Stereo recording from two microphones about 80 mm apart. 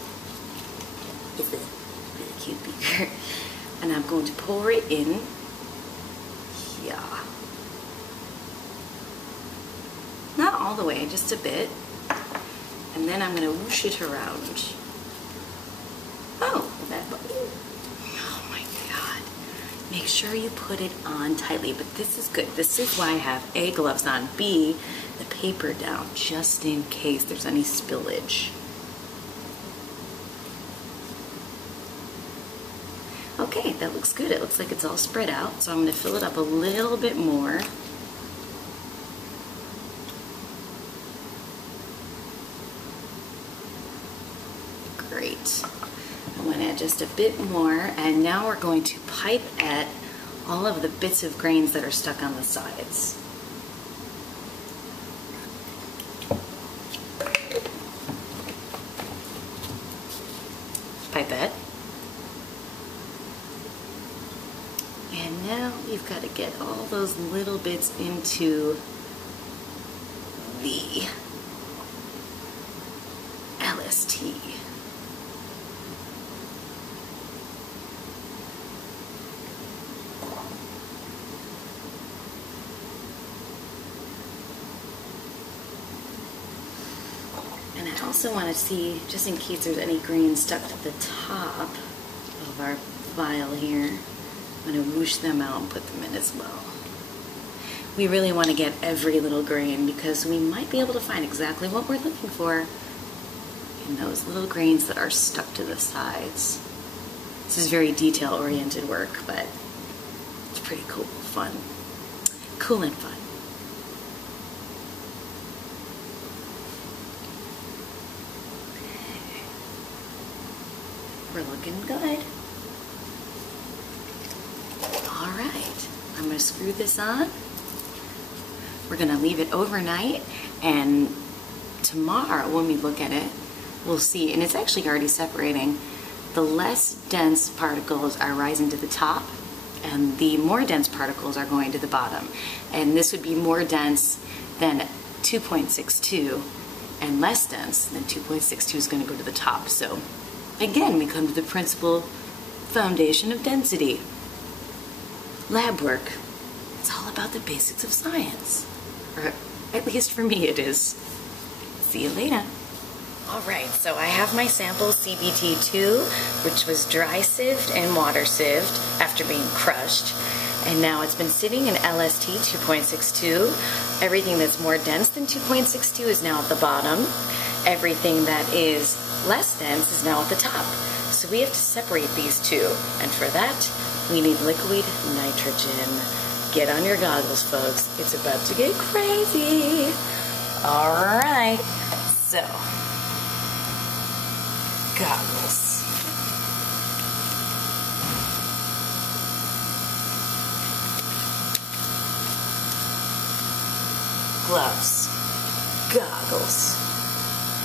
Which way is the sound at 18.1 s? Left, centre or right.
Centre.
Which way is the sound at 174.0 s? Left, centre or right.
Centre.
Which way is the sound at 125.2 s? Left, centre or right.
Centre.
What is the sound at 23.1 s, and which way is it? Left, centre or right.
A woman's voice, centre.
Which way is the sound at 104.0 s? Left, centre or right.
Centre.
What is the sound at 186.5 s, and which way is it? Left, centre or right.
Speech, centre.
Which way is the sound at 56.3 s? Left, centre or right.
Right.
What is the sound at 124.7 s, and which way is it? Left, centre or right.
Sewing machine, centre.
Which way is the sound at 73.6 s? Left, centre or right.
Centre.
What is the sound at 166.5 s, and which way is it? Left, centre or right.
Speech, centre.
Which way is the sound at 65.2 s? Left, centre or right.
Centre.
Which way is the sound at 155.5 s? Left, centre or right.
Centre.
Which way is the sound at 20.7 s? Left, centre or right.
Centre.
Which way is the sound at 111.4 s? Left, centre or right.
Centre.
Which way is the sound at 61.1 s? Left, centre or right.
Centre.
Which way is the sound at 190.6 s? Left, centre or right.
Centre.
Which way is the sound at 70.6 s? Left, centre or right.
Centre.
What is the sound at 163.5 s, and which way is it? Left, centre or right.
Speech, centre.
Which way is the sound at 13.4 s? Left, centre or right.
Centre.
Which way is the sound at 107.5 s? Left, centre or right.
Centre.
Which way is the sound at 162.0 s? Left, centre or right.
Centre.